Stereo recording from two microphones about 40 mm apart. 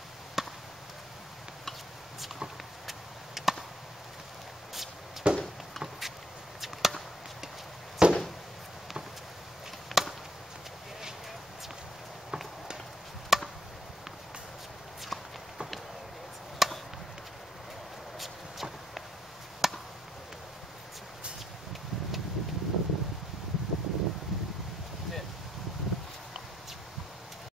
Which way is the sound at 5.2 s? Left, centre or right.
Right.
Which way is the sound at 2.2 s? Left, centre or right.
Centre.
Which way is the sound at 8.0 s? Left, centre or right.
Centre.